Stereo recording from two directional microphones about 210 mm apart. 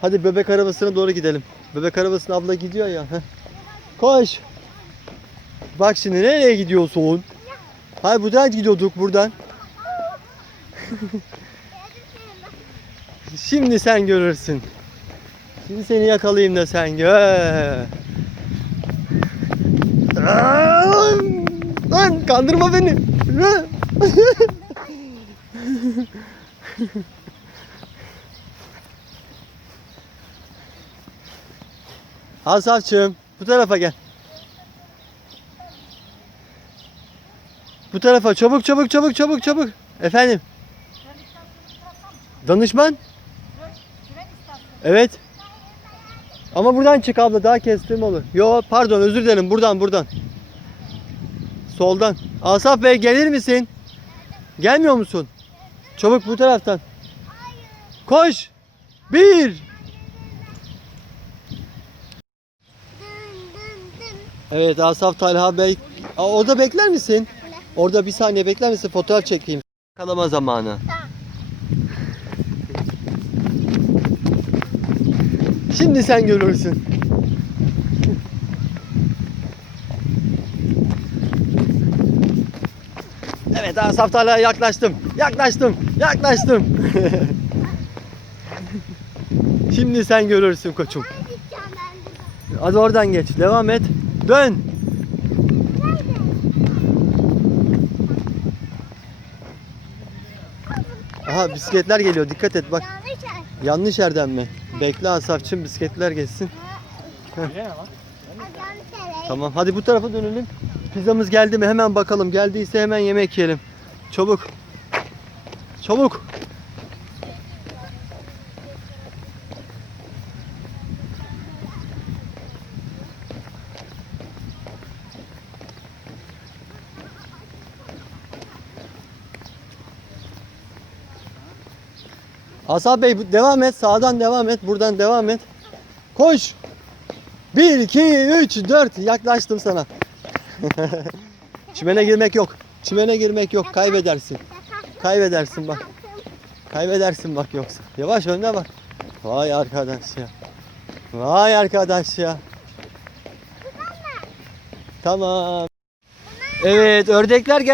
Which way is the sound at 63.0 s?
Centre (ahead or behind).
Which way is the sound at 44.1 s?
5° left (ahead or behind).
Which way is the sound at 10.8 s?
10° right (ahead or behind).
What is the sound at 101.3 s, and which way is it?
Speech, 20° right (ahead or behind).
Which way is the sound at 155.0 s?
15° right (ahead or behind).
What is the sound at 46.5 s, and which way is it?
Speech, 10° left (ahead or behind).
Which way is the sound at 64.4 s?
25° right (ahead or behind).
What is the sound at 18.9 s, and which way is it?
Livestock, 5° right (ahead or behind).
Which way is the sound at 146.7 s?
15° right (ahead or behind).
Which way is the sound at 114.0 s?
5° right (ahead or behind).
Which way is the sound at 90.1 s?
Centre (ahead or behind).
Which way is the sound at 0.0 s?
10° right (ahead or behind).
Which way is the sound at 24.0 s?
15° right (ahead or behind).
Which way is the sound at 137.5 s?
15° right (ahead or behind).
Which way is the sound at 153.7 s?
Centre (ahead or behind).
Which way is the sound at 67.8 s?
25° right (ahead or behind).